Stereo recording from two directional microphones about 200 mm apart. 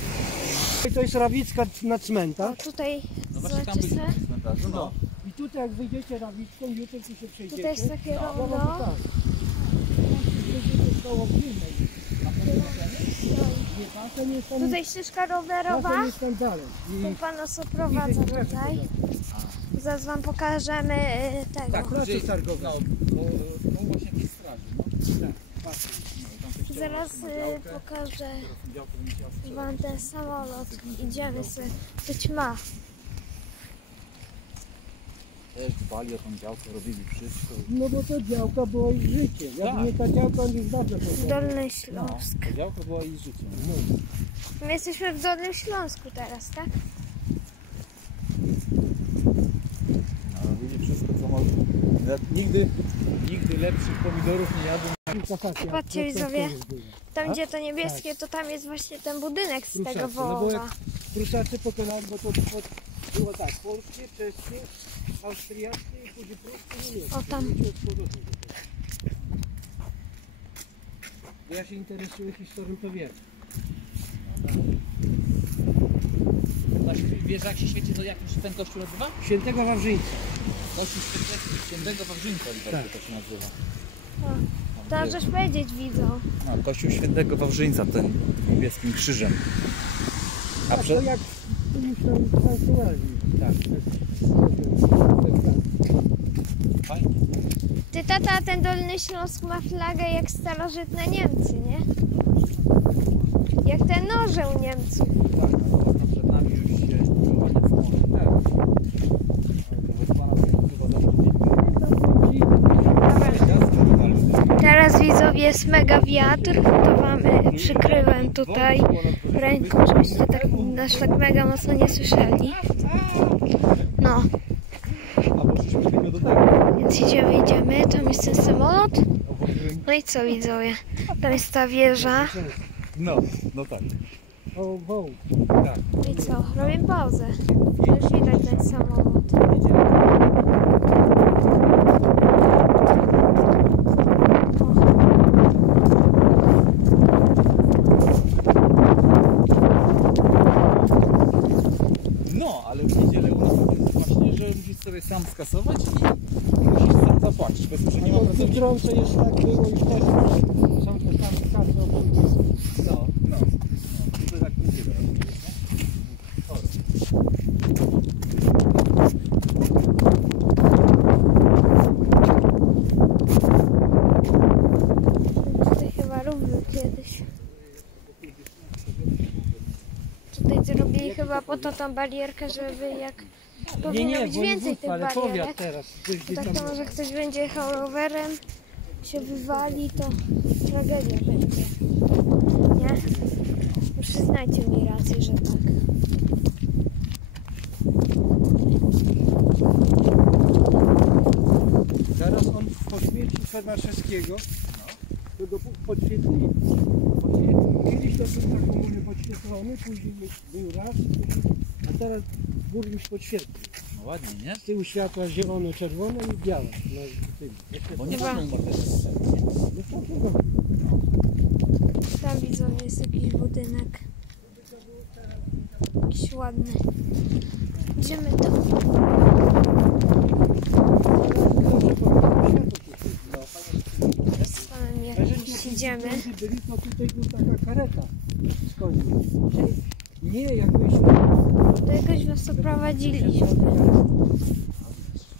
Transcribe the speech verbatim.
To jest Rawicka na cmentarz. O, tutaj no właśnie tam byliśmy na cmentarzu. No. I tutaj jak wyjdziecie Rawicką, jutro tu się przejdziecie. Tutaj jest takie no, rondo. No, tak. Tutaj ścieżka rowerowa. Tu pan nas oprowadza tutaj. Zaraz wam pokażemy tego. Tak, placu targowy. No, no właśnie tej straży. No. Tak, zaraz y, pokażę wam ten samolot. Idziemy sobie. Być ma. Też dbali o tą działkę, robili wszystko. No bo to działka była ich życiem. Jak tak. nie ta działka, on już dawno powiedział. Dolny Śląsk. No, ta działka była ich życiem. No. My jesteśmy w Dolnym Śląsku teraz, tak? No, robili wszystko, co mogli. Nigdy, nigdy lepszych pomidorów nie jadłem. Patrzcie sobie, tam gdzie to niebieskie, to tam jest właśnie ten budynek z Prusacy, tego Wołowa. No Prusacy pokonali, bo to było tak, polskie, czeskie, austriackie i później pruskie, niemieckie. O tam. Bo ja się interesuję historią, to wiem. Wiesz, jak się świeci, to jak się ten kościół nazywa? Świętego Wawrzyńca. Kościół Świętego Wawrzyńca, tak to się nazywa. To możesz powiedzieć, widzą. No, Kościół Świętego Wawrzyńca, ten niebieskim krzyżem. A tak, prze... to jak już tam sanktuarium. Tak. Fajnie. Ty, tata, ten Dolny Śląsk ma flagę jak starożytne Niemcy, nie? Jak te noże u Niemców. Tak, no, przed nami już się działania są. Tak. Teraz widzowie jest mega wiatr, to wam przykryłem tutaj ręką, żebyście tak, nas tak mega mocno nie słyszeli. No. Więc idziemy, idziemy, tam jest ten samolot. No i co widzowie? Tam jest ta wieża. No, no tak. No i co? Robię pauzę. To już widać ten samolot. Sobie sam skasować i musisz sam zapłacić, bo że nie ma pracowników. Trące jest tak, było już też są te same kasy obsługi. No, no, no, to tak nie się da. Tutaj chyba równy kiedyś. Tutaj zrobili chyba po to tą barierkę, żeby jak powinno nie, nie, być więcej tych barierek. Teraz, tak to może ktoś będzie jechał rowerem, się wywali, to tragedia będzie. Nie? Przyznajcie mi rację, że tak. Zaraz on po śmierci Czarnaszewskiego to go podświetlili. Kiedyś to był tak ogólnie podświetlony, później był raz, a teraz burmistrz podświetlił. No ładnie, nie? Z tyłu światła zielone, czerwone i białe. No, bo nie ma tam widzowie jest jakiś budynek. Jakiś ładny. Idziemy tam. Z panem jakimś idziemy. Byli, to tutaj był taka kareta z koni. Nie, jak byliśmy... To jakoś was oprowadziliśmy.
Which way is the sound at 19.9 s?
Centre (ahead or behind).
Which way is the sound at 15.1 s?
5° left (ahead or behind).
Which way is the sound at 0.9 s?
15° right (ahead or behind).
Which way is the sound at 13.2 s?
30° right (ahead or behind).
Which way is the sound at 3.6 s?
20° left (ahead or behind).